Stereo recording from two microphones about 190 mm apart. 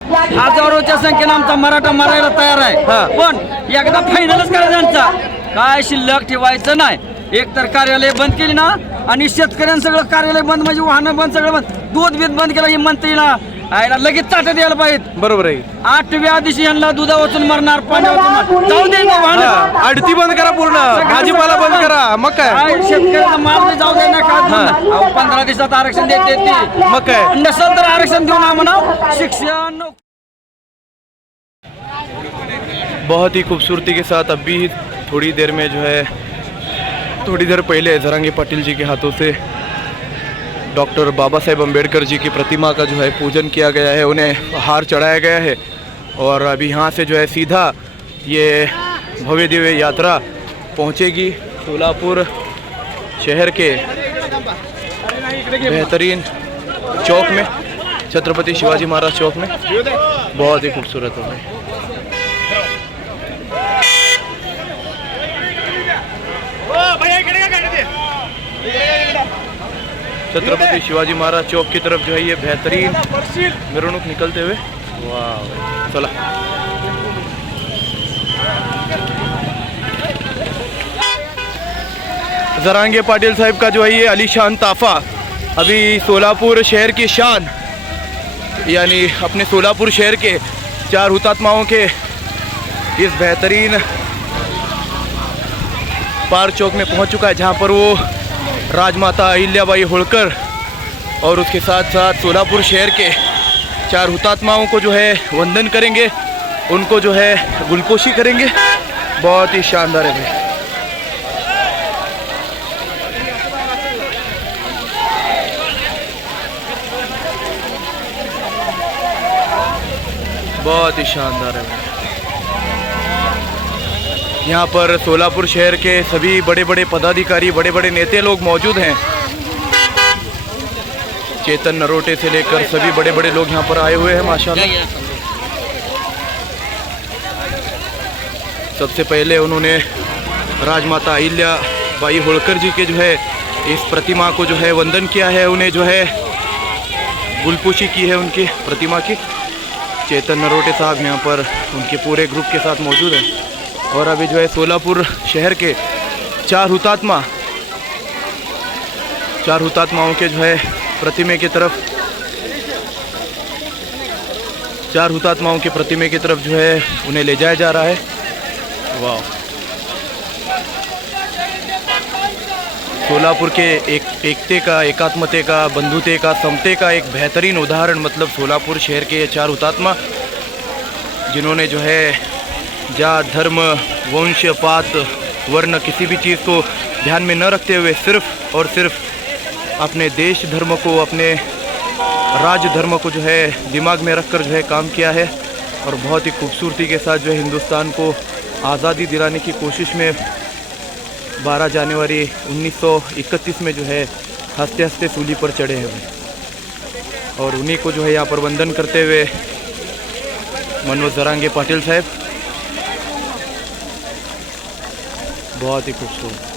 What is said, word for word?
हजारोच्या संख्येनं आमचा मराठा मारायला तयार आहे, पण एकदा फायनलच करायचा त्यांचा, काय शिल्लक ठेवायचं नाही. एक तर कार्यालय बंद केली ना, आणि शेतकऱ्यांचं सगळं कार्यालय बंद म्हणजे वाहनं बंद, सगळं बंद, दूध बीत बंद केलं. ही म्हणते ना आयला लगेच ताटत यायला पाहिजे. बरोबर आहे. आठव्या दिवशी यांना दुधा वाचून मरणार, पाणी वाचून जाऊ दे ना, वाहन आडती बंद करा, पूर्ण भाजीपाला बंद करा, मग काय शेतकऱ्यांचा माल जाऊ दे ना. काय पंधरा दिवसात आरक्षण देते ते, मग काय नसेल तर आरक्षण देऊन आम्हाला शिक्षण. बहुत ही खूबसूरती के साथ अभी थोड़ी देर में जो है थोड़ी देर पहले जरांगे पाटिल जी के हाथों से डॉक्टर बाबा साहेब अम्बेडकर जी की प्रतिमा का जो है पूजन किया गया है, उन्हें हार चढ़ाया गया है. और अभी यहाँ से जो है सीधा ये भव्य दिव्य यात्रा पहुँचेगी सोलापुर शहर के बेहतरीन चौक में, छत्रपति शिवाजी महाराज चौक में. बहुत ही खूबसूरत हो गई. छत्रपति शिवाजी महाराज चौक की तरफ जो है ये बेहतरीन मिरवणूक निकलते हुए. वाह, चला जरांगे पाटिल साहब का जो है ये अलीशान ताफा अभी सोलापुर शहर की शान, यानी अपने सोलापुर शहर के चार हुतात्माओं के इस बेहतरीन पार चौक में पहुंच चुका है, जहां पर वो राजमाता अहिल्याबाई होलकर और उसके साथ साथ सोलापुर शहर के चार हुतात्माओं को जो है वंदन करेंगे, उनको जो है गुलपोशी करेंगे. बहुत ही शानदार है भाई. बहुत ही शानदार है. यहाँ पर सोलापुर शहर के सभी बड़े बड़े पदाधिकारी, बड़े बड़े नेता लोग मौजूद हैं. चेतन नरोटे से लेकर सभी बड़े बड़े लोग यहाँ पर आए हुए हैं माशाल्लाह. सबसे पहले उन्होंने राजमाता अहिल्याबाई होलकर जी के जो है इस प्रतिमा को जो है वंदन किया है, उन्हें जो है गुलपोशी की है उनकी प्रतिमा की. चेतन नरोटे साहब यहाँ पर उनके पूरे ग्रुप के साथ मौजूद हैं. और अभी जो है सोलापुर शहर के चार हुतात्मा चार हुतात्माओं के जो है प्रतिमे की तरफ चार हुतात्माओं के प्रतिमे की तरफ जो है उन्हें ले जाया जा रहा है. वाह, सोलापुर के एक एकते का, एकात्मते का, बंधुते का, समते का एक बेहतरीन उदाहरण, मतलब सोलापुर शहर के चार हुतात्मा जिन्होंने जो है जात, धर्म, वंश, पात, वर्ण किसी भी चीज़ को ध्यान में न रखते हुए सिर्फ और सिर्फ अपने देश धर्म को, अपने राज्य धर्म को जो है दिमाग में रखकर जो है काम किया है. और बहुत ही खूबसूरती के साथ जो है हिंदुस्तान को आज़ादी दिलाने की कोशिश में बारह जनवरी उन्नीस सौ इकतीस में जो है हंसते हंसते सूली पर चढ़े हैं. और उन्हीं को जो है यहाँ पर वंदन करते हुए मनोज जरांगे पाटिल साहब. बहुत ही खूबसूरत.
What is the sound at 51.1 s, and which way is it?
A man's voice, 30° left (ahead or behind).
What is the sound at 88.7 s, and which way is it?
Speech, centre (ahead or behind).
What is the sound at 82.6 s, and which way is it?
A man's voice, 5° left (ahead or behind).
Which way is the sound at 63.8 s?
65° left (ahead or behind).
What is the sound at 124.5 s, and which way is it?
Speech, 5° left (ahead or behind).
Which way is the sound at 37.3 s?
15° left (ahead or behind).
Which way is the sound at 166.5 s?
10° left (ahead or behind).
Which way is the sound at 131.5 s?
Centre (ahead or behind).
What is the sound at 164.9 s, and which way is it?
Speech, 10° left (ahead or behind).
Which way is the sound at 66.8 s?
10° right (ahead or behind).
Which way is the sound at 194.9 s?
5° left (ahead or behind).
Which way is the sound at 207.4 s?
5° left (ahead or behind).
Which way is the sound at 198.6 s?
10° left (ahead or behind).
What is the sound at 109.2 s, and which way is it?
Speech, 5° left (ahead or behind).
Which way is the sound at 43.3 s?
20° left (ahead or behind).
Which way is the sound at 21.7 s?
10° left (ahead or behind).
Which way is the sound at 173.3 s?
5° left (ahead or behind).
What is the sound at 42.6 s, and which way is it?
A man's voice, 25° left (ahead or behind).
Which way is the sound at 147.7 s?
5° left (ahead or behind).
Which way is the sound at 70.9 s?
10° left (ahead or behind).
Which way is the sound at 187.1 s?
5° left (ahead or behind).